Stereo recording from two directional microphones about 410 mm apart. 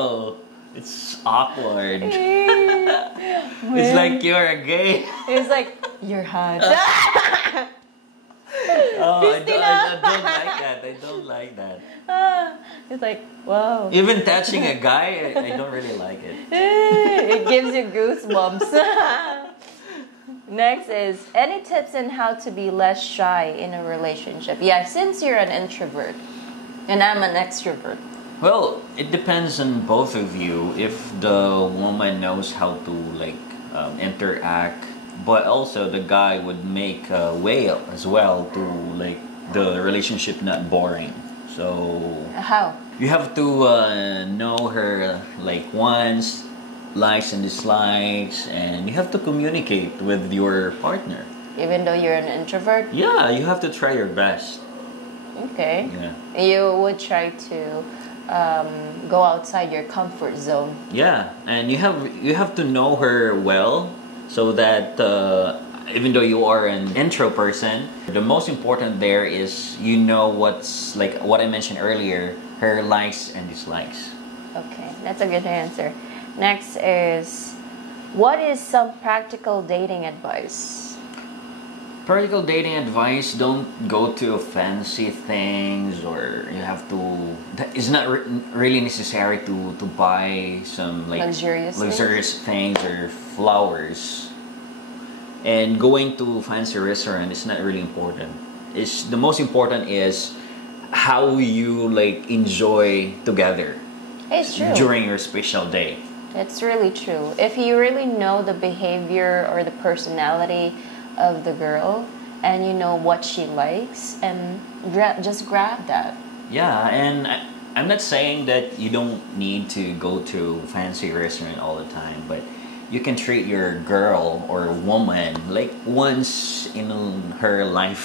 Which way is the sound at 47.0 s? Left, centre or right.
Left.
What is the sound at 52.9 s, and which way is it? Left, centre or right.
Speech, left.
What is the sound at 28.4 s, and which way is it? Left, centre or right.
Speech, left.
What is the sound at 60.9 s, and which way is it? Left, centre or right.
Speech, left.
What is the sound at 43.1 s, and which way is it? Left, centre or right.
A man's voice, left.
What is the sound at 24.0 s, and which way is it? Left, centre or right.
A woman's voice, right.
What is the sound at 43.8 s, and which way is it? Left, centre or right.
Mantra, left.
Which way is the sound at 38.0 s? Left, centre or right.
Left.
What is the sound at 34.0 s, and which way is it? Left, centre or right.
Speech, left.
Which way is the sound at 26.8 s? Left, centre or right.
Right.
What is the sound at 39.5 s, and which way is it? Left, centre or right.
Speech, left.